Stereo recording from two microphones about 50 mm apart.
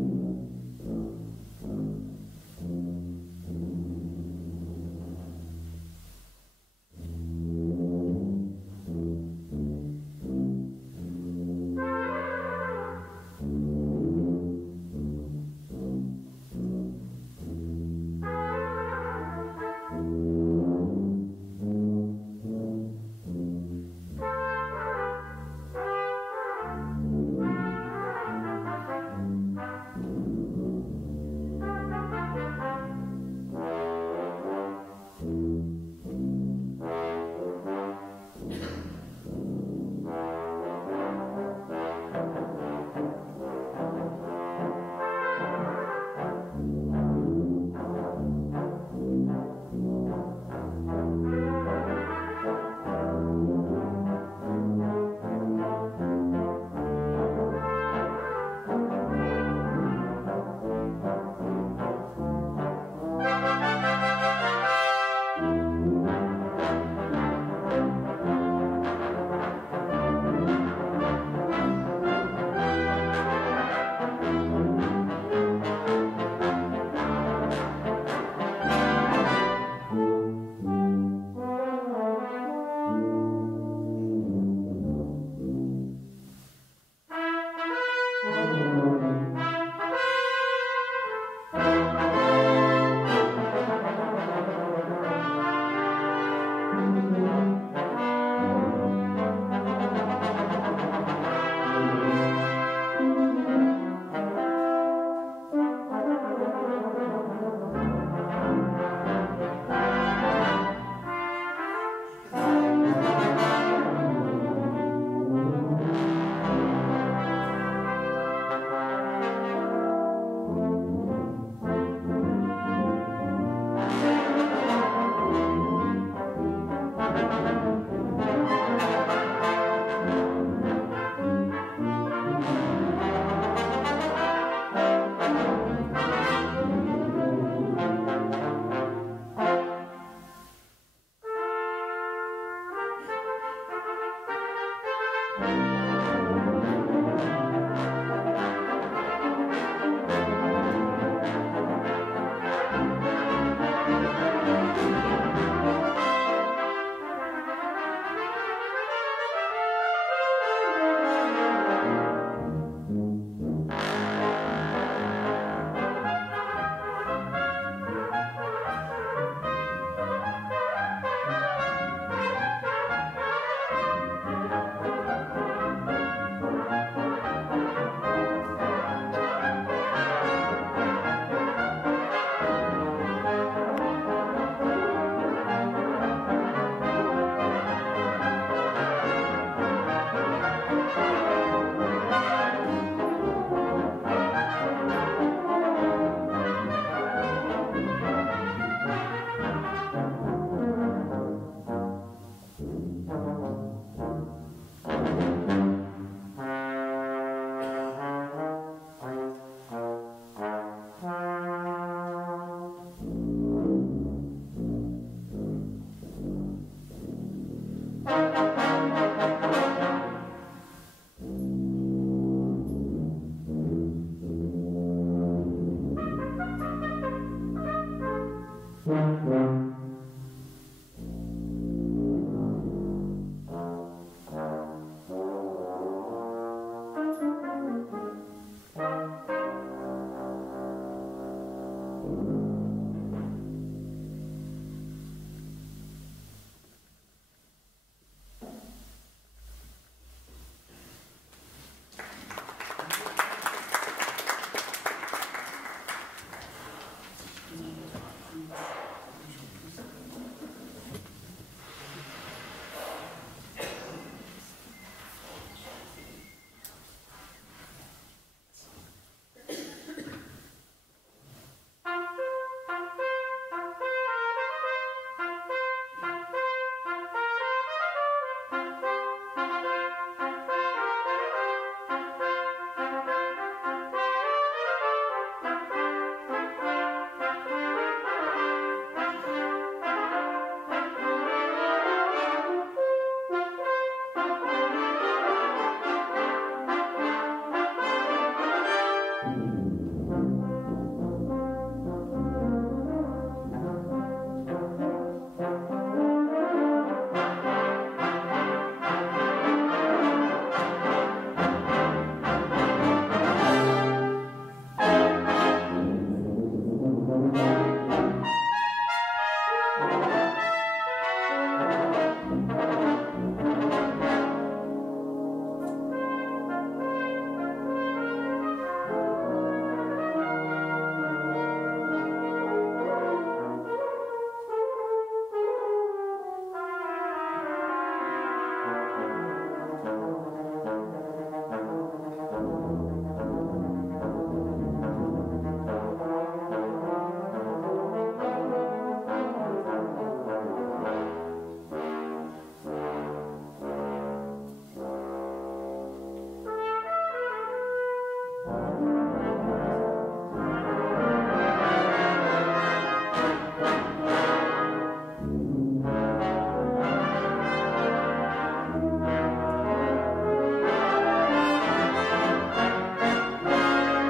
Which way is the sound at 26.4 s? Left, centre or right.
Centre.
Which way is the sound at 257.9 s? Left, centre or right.
Centre.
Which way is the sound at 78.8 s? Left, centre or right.
Centre.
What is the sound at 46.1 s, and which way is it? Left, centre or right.
Music, centre.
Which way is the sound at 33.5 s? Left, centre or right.
Centre.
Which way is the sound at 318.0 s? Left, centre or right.
Centre.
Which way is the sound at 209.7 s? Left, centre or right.
Centre.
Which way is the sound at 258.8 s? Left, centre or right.
Centre.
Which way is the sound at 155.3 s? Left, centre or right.
Centre.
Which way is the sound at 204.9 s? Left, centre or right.
Centre.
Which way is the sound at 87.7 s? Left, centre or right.
Centre.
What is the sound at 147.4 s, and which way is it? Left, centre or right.
Music, centre.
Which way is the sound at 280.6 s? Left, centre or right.
Centre.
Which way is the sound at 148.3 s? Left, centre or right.
Centre.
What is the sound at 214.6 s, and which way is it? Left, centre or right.
Music, centre.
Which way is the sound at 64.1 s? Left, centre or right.
Right.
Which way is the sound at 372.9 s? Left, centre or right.
Centre.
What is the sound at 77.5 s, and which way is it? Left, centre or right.
Music, centre.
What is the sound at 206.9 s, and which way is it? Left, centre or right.
Music, centre.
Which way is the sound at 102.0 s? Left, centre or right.
Centre.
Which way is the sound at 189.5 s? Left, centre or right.
Centre.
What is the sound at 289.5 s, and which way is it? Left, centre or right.
Brass instrument, centre.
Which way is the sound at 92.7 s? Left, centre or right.
Centre.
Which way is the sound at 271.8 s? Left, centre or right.
Centre.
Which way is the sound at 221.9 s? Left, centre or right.
Centre.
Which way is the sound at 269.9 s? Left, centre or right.
Centre.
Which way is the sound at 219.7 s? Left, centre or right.
Centre.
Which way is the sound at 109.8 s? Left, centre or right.
Centre.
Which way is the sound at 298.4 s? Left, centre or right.
Centre.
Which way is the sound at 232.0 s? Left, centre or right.
Centre.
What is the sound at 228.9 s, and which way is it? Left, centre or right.
Brass instrument, centre.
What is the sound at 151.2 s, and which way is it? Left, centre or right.
Brass instrument, centre.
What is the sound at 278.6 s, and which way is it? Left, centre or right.
Music, centre.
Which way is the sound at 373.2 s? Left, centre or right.
Centre.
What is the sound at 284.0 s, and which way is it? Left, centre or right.
Trumpet, centre.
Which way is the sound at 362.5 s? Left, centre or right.
Centre.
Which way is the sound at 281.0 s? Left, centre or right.
Centre.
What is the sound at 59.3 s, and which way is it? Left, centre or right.
Brass instrument, centre.